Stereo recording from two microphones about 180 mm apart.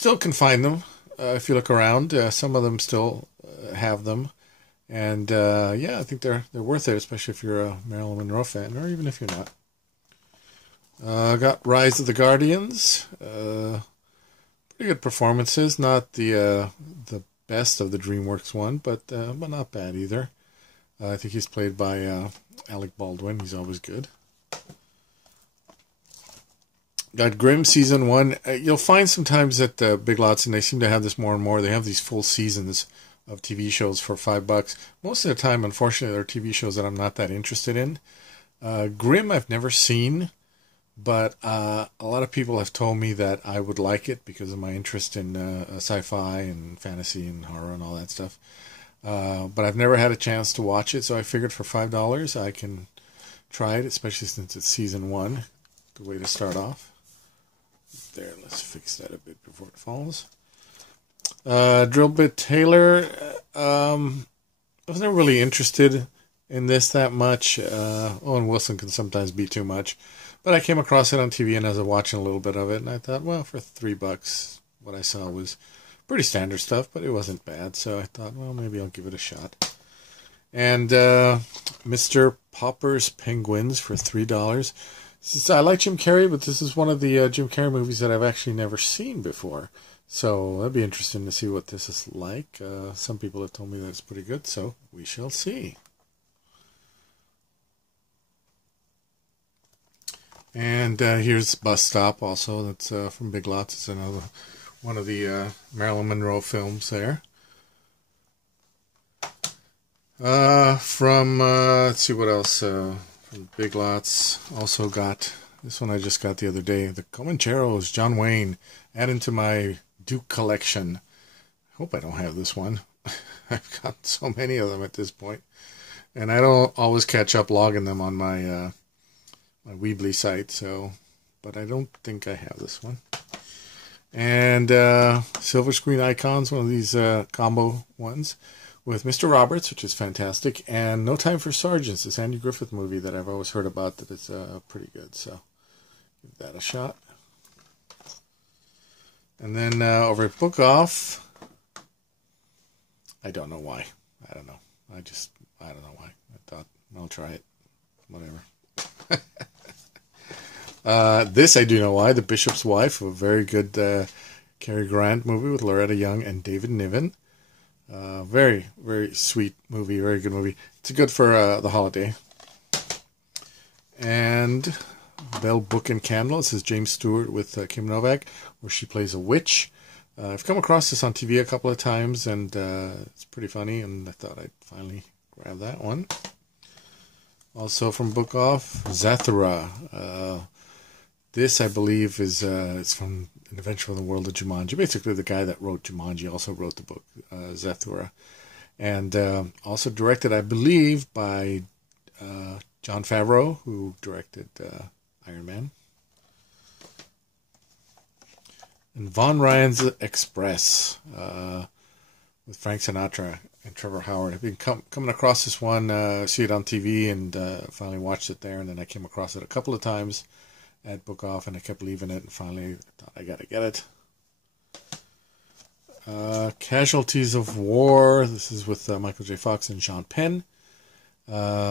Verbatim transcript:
still can find them uh, if you look around. Uh, some of them still uh, have them. And, uh, yeah, I think they're they're worth it, especially if you're a Marilyn Monroe fan, or even if you're not. I uh, got Rise of the Guardians. Uh, pretty good performances. Not the uh, the best of the DreamWorks one, but uh, but not bad either. Uh, I think he's played by uh, Alec Baldwin. He's always good. Got Grimm Season one. Uh, you'll find sometimes at uh, Big Lots, and they seem to have this more and more, they have these full seasons of T V shows for five bucks. Most of the time, unfortunately, they're T V shows that I'm not that interested in. Uh, Grimm I've never seen, but uh, a lot of people have told me that I would like it because of my interest in uh, sci-fi and fantasy and horror and all that stuff. Uh, but I've never had a chance to watch it, so I figured for five dollars I can try it, especially since it's season one. The way to start off. There, let's fix that a bit before it falls. Uh, Drillbit Taylor, um, I was never really interested in this that much. Uh, Owen Wilson can sometimes be too much. But I came across it on T V and I was watching a little bit of it, and I thought, well, for three bucks, what I saw was pretty standard stuff, but it wasn't bad. So I thought, well, maybe I'll give it a shot. And uh, Mister Popper's Penguins for three dollars. I like Jim Carrey, but this is one of the uh, Jim Carrey movies that I've actually never seen before. So that'd be interesting to see what this is like. Uh, some people have told me that it's pretty good, so we shall see. And uh, here's Bus Stop also. That's uh, from Big Lots. It's another one of the uh, Marilyn Monroe films there. Uh, from, uh, let's see what else. Uh, from Big Lots. Also got, this one I just got the other day. The Comancheros, John Wayne. Added to my Duke collection. I hope I don't have this one. I've got so many of them at this point. And I don't always catch up logging them on my... Uh, my Weebly site, so, but I don't think I have this one. And uh, Silver Screen Icons, one of these uh, combo ones, with Mister Roberts, which is fantastic, and No Time for Sergeants, this Andy Griffith movie that I've always heard about, that it's uh, pretty good, so give that a shot. And then uh, over at Book Off, I don't know why. I don't know. I just, I don't know why. I thought, I'll try it. Whatever. uh, this I do know why. The Bishop's Wife, a very good uh, Cary Grant movie with Loretta Young and David Niven. Uh, very, very sweet movie. Very good movie. It's good for uh, the holiday. And Bell Book and Candle. This is James Stewart with uh, Kim Novak, where she plays a witch. Uh, I've come across this on T V a couple of times, and uh, it's pretty funny, and I thought I'd finally grab that one. Also from Book Off, Zathura. Uh, this, I believe, is uh, it's from An Adventure in the World of Jumanji. Basically, the guy that wrote Jumanji also wrote the book, uh, Zathura. And uh, also directed, I believe, by uh, Jon Favreau, who directed uh, Iron Man. And Von Ryan's Express uh, with Frank Sinatra and Trevor Howard. I've been com coming across this one, uh, see it on T V, and uh, finally watched it there. And then I came across it a couple of times at Book Off, and I kept leaving it. And finally, I thought I gotta get it. Uh, Casualties of War. This is with uh, Michael J. Fox and Sean Penn. Uh,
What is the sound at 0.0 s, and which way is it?
Speech, 45° left (ahead or behind).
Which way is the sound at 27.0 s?
45° left (ahead or behind).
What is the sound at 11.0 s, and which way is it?
Speech, 45° left (ahead or behind).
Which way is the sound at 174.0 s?
45° left (ahead or behind).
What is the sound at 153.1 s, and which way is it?
Speech, 40° left (ahead or behind).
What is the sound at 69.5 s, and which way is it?
Speech, 40° left (ahead or behind).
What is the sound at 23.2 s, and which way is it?
Speech, 45° left (ahead or behind).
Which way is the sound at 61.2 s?
40° left (ahead or behind).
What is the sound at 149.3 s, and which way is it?
Speech, 45° left (ahead or behind).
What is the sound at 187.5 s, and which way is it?
Speech, 45° left (ahead or behind).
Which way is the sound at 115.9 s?
45° left (ahead or behind).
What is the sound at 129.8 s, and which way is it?
Speech, 55° left (ahead or behind).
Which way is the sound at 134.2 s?
50° left (ahead or behind).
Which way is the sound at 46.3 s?
50° left (ahead or behind).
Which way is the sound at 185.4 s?
45° left (ahead or behind).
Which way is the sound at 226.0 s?
40° left (ahead or behind).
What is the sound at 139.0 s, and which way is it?
Speech, 40° left (ahead or behind).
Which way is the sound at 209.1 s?
40° left (ahead or behind).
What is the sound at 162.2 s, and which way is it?
Speech, 40° left (ahead or behind).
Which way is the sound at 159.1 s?
45° left (ahead or behind).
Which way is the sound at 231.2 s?
35° left (ahead or behind).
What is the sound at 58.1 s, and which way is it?
Speech, 45° left (ahead or behind).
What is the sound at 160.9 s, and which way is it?
Speech, 45° left (ahead or behind).